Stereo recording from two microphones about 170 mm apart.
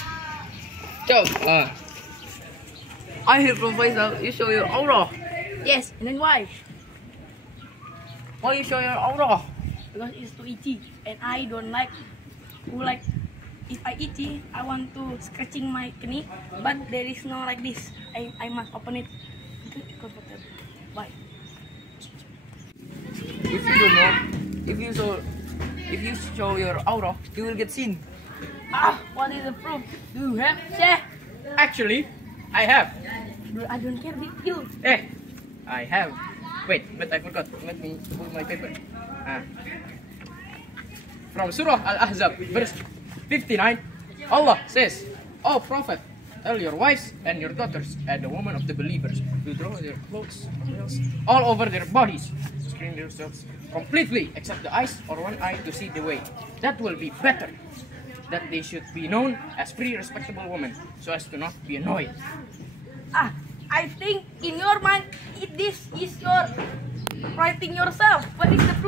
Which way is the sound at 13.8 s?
15° left (ahead or behind).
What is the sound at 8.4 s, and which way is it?
Speech, 30° right (ahead or behind).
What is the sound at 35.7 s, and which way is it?
Speech, 10° right (ahead or behind).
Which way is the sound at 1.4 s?
65° right (ahead or behind).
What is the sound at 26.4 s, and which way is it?
Speech, 15° right (ahead or behind).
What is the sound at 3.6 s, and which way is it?
Speech, 25° right (ahead or behind).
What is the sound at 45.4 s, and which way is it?
Speech, 25° right (ahead or behind).